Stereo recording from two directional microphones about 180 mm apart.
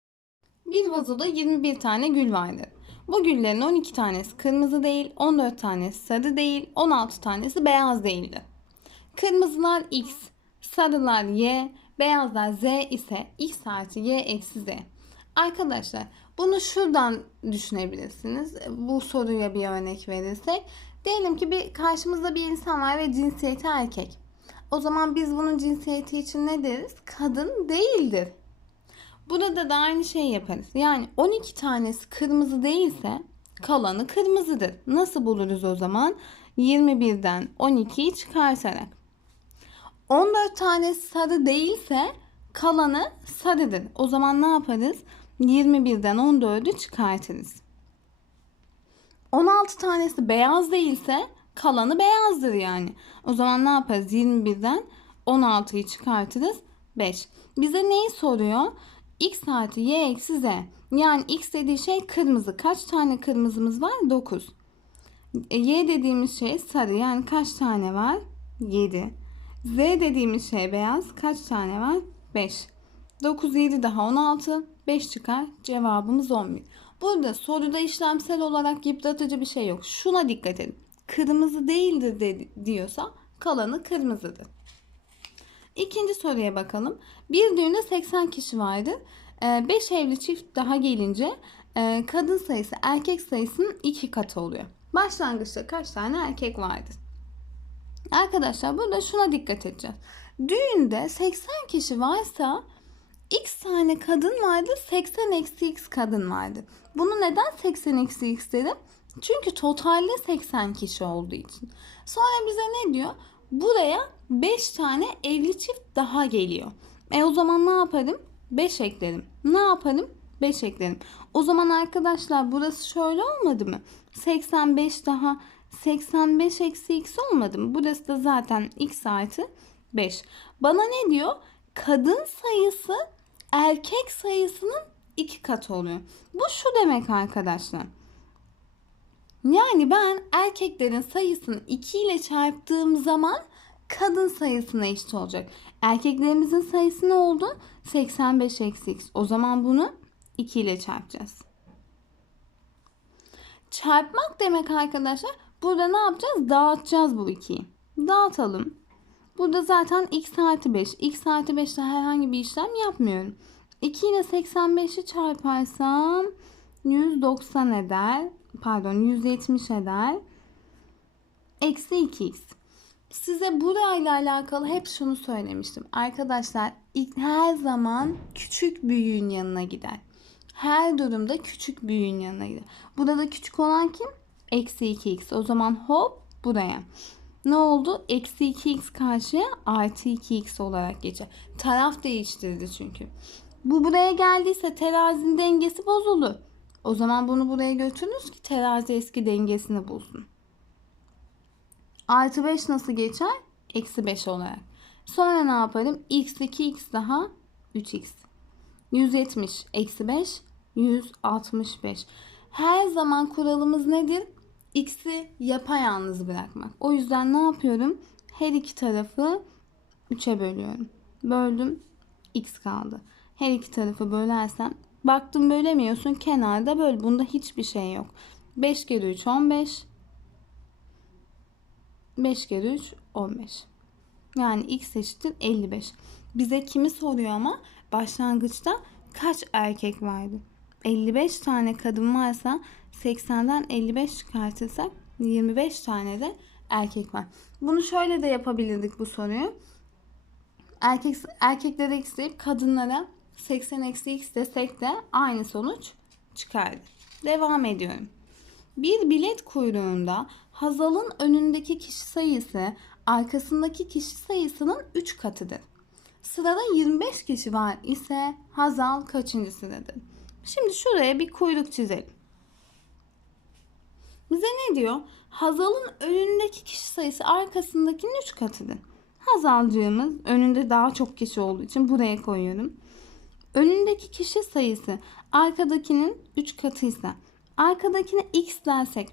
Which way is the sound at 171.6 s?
25° left (ahead or behind).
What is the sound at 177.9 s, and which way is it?
Speech, 15° left (ahead or behind).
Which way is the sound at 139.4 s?
30° left (ahead or behind).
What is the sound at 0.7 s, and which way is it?
A woman's voice, 30° left (ahead or behind).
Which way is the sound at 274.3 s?
35° left (ahead or behind).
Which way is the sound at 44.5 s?
35° left (ahead or behind).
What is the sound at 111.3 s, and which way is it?
A woman's voice, 25° left (ahead or behind).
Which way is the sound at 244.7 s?
40° left (ahead or behind).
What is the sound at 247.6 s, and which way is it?
A woman's voice, 10° left (ahead or behind).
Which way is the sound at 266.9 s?
15° left (ahead or behind).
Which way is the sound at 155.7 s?
25° left (ahead or behind).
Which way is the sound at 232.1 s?
30° left (ahead or behind).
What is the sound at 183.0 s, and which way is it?
Speech, 20° left (ahead or behind).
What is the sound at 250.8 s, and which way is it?
A woman's voice, 20° left (ahead or behind).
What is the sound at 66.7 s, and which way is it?
A woman's voice, 30° left (ahead or behind).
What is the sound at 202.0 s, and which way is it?
A woman's voice, 20° left (ahead or behind).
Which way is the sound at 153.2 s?
30° left (ahead or behind).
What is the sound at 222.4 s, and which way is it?
Speech, 25° left (ahead or behind).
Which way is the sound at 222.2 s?
30° left (ahead or behind).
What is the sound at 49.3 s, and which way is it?
A woman's voice, 15° left (ahead or behind).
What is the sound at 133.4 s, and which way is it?
A woman's voice, 30° left (ahead or behind).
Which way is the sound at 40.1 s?
15° left (ahead or behind).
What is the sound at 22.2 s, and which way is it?
A woman's voice, 20° left (ahead or behind).